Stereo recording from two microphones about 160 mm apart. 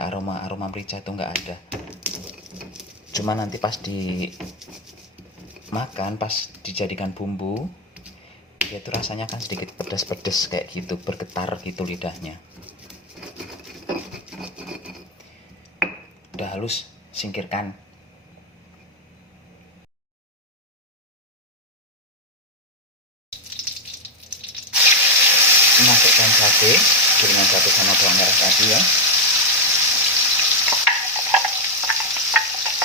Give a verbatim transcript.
aroma aroma merica itu nggak ada. Cuma nanti pas dimakan, pas dijadikan bumbu, dia itu rasanya kan sedikit pedas-pedas kayak gitu, bergetar gitu lidahnya. Udah halus, singkirkan. Masukkan cabai, gilingan cabai sama bawang merah tadi ya.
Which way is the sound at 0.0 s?
40° left (ahead or behind).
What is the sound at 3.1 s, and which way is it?
Speech, 25° left (ahead or behind).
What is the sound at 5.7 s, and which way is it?
Speech, 35° left (ahead or behind).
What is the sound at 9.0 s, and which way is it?
Speech, 30° left (ahead or behind).